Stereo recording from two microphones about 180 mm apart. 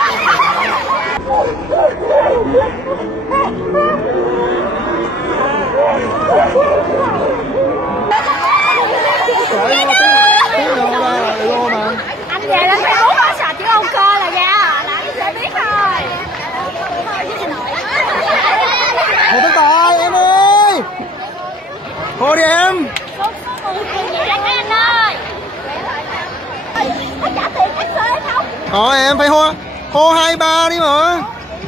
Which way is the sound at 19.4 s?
25° left (ahead or behind).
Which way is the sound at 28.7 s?
Centre (ahead or behind).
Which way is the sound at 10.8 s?
Centre (ahead or behind).